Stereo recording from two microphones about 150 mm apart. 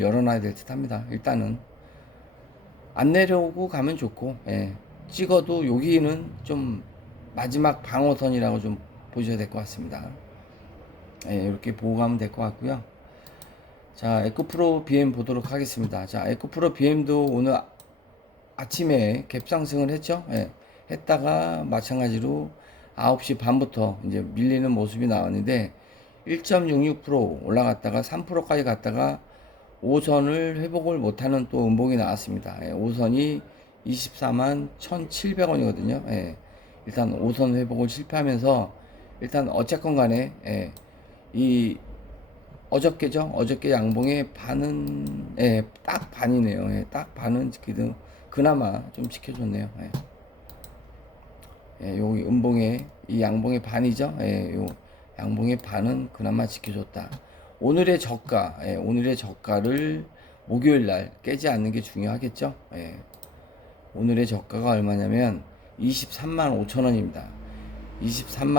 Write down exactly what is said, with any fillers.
열어놔야 될 듯 합니다. 일단은 안 내려오고 가면 좋고, 예. 찍어도 여기는 좀 마지막 방어선이라고 좀 보셔야 될 것 같습니다. 예, 이렇게 보고 가면 될 것 같고요. 자, 에코프로 비엠 보도록 하겠습니다. 자, 에코프로 비엠도 오늘 아침에 갭 상승을 했죠. 예, 했다가 마찬가지로 아홉 시 반부터 이제 밀리는 모습이 나왔는데 일 점 육육 퍼센트 올라갔다가 삼 퍼센트까지 갔다가 오선을 회복을 못하는 또 음봉이 나왔습니다. 예, 오선이 이십사만 천칠백 원이거든요. 예, 일단 오선 회복을 실패하면서 일단 어쨌건 간에 예, 이 어저께죠. 어저께 양봉의 반은 예, 딱 반이네요. 예, 딱 반은 지금 그나마 좀 지켜줬네요. 예. 예, 요 음봉의 이 양봉의 반이죠. 예, 요 양봉의 반은 그나마 지켜줬다. 오늘의 저가, 예, 오늘의 저가를 목요일 날 깨지 않는 게 중요하겠죠. 예. 오늘의 저가가 얼마냐면 이십삼만 오천 원입니다. 이십삼만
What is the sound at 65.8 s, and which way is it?
A man's voice, 80° left.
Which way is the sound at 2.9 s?
70° left (ahead or behind).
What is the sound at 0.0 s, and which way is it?
A man's voice, 70° left (ahead or behind).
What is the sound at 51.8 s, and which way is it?
Speech, 70° left (ahead or behind).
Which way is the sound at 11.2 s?
80° left.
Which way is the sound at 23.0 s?
75° left (ahead or behind).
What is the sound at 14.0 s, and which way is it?
A man's voice, 90° left.